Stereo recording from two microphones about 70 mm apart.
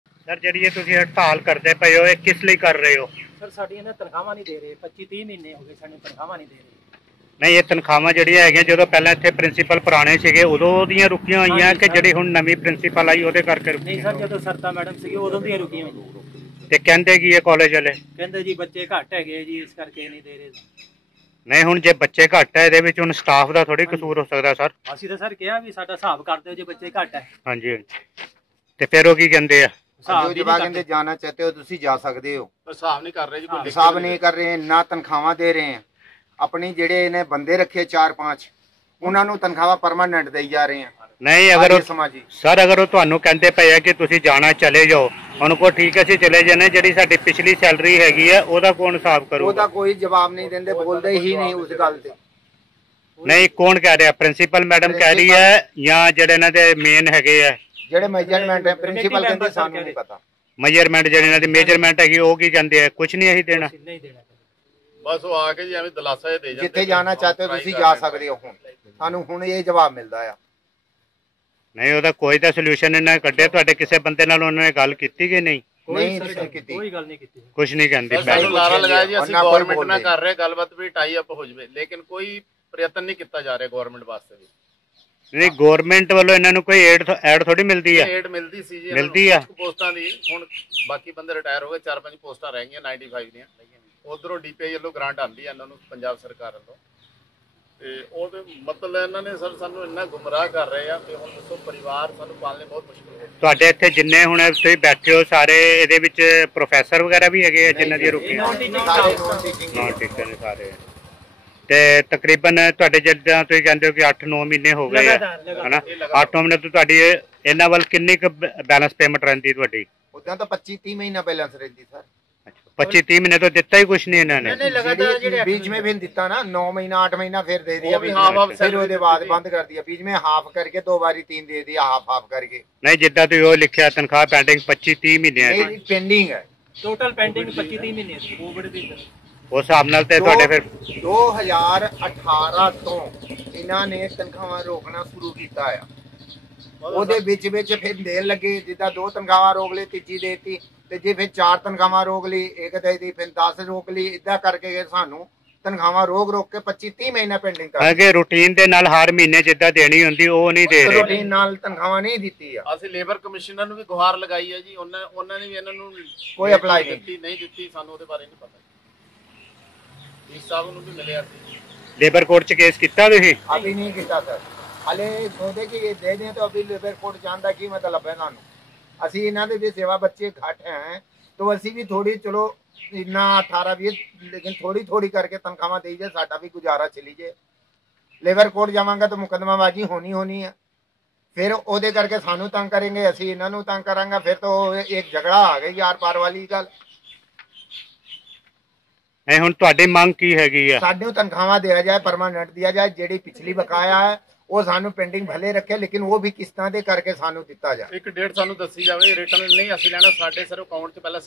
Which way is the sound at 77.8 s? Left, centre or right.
Centre.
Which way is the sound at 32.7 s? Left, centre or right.
Centre.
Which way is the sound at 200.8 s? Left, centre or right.
Right.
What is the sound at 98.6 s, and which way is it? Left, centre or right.
Speech, centre.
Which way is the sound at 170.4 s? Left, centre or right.
Right.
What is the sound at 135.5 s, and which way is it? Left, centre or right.
Speech, right.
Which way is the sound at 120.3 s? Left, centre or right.
Centre.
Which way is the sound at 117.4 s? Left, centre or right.
Centre.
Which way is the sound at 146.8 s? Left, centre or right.
Right.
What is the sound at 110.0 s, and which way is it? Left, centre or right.
Speech, centre.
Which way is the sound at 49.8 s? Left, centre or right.
Centre.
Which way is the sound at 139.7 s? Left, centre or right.
Centre.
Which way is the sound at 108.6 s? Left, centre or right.
Right.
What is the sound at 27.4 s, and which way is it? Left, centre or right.
Speech, centre.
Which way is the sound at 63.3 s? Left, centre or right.
Centre.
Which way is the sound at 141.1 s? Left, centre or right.
Right.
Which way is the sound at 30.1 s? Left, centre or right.
Centre.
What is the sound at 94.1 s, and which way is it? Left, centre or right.
Speech, centre.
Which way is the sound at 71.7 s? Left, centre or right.
Centre.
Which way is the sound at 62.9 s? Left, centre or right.
Centre.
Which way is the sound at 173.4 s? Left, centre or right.
Right.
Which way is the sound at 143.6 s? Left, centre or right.
Right.